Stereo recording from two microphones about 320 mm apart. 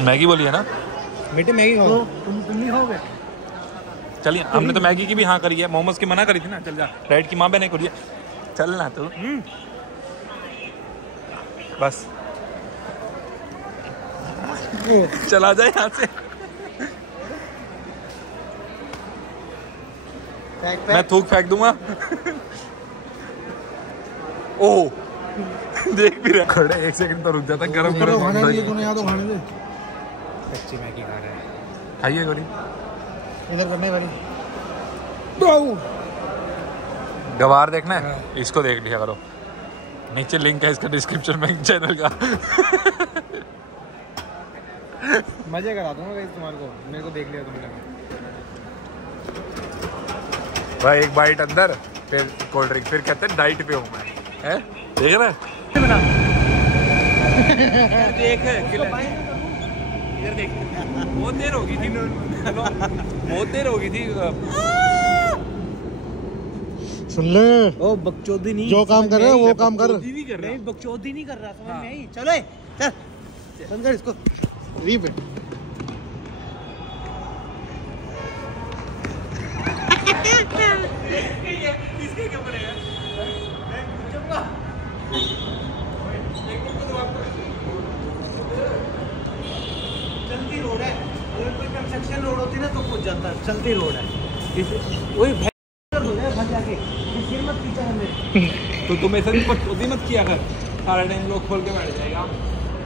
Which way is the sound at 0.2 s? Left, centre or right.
Centre.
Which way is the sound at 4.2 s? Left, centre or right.
Right.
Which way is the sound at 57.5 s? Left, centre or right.
Left.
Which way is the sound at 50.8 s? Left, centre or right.
Centre.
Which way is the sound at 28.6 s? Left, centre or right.
Centre.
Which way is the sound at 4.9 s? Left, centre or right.
Centre.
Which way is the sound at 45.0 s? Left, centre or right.
Centre.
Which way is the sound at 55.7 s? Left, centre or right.
Centre.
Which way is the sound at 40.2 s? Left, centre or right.
Centre.